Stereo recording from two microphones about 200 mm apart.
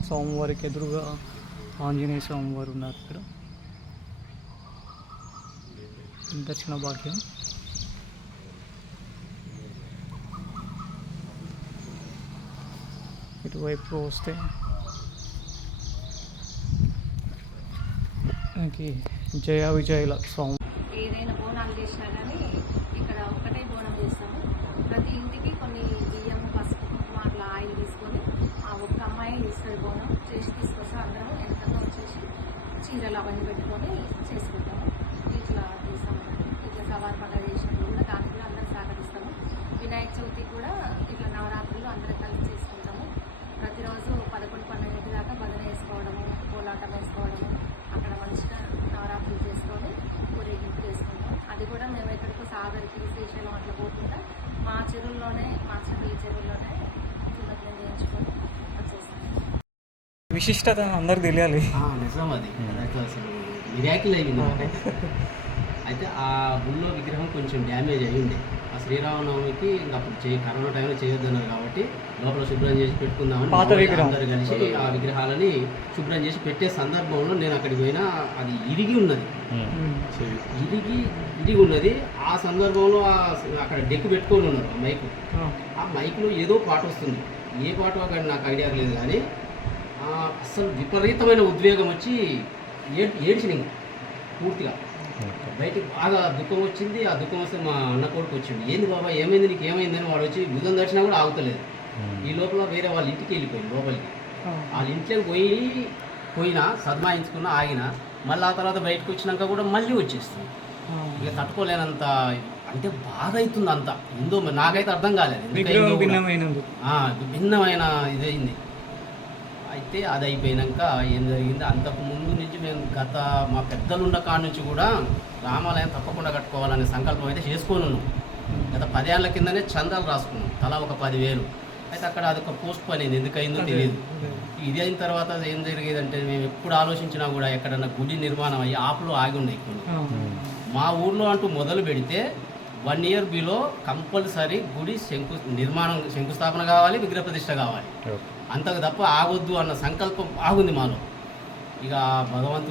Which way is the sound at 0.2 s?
25° right (ahead or behind).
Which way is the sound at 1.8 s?
5° right (ahead or behind).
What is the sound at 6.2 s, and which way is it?
Speech, 5° right (ahead or behind).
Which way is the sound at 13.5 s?
15° right (ahead or behind).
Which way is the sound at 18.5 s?
20° right (ahead or behind).